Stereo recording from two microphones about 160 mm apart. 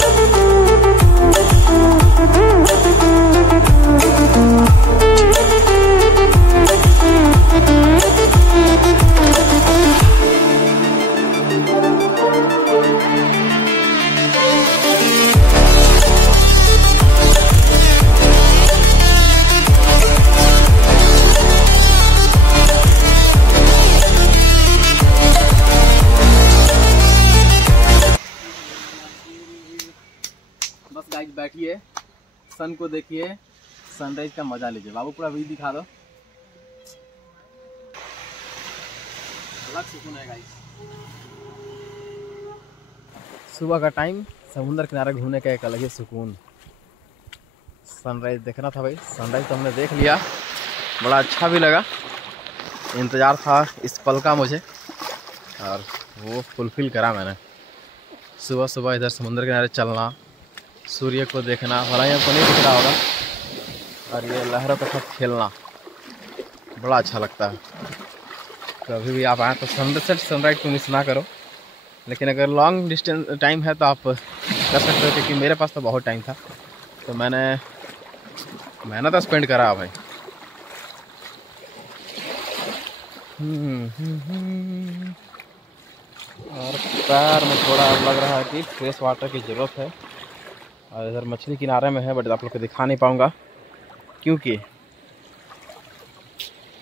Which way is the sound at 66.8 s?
Centre (ahead or behind).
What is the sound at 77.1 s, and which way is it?
Speech, 10° right (ahead or behind).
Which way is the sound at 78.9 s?
Centre (ahead or behind).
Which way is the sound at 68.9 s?
Centre (ahead or behind).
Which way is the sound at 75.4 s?
5° left (ahead or behind).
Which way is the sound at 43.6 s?
10° left (ahead or behind).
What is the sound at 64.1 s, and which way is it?
Speech, centre (ahead or behind).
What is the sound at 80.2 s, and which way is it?
Boat, 15° left (ahead or behind).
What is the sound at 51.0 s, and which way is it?
Speech, 5° right (ahead or behind).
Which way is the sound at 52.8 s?
Centre (ahead or behind).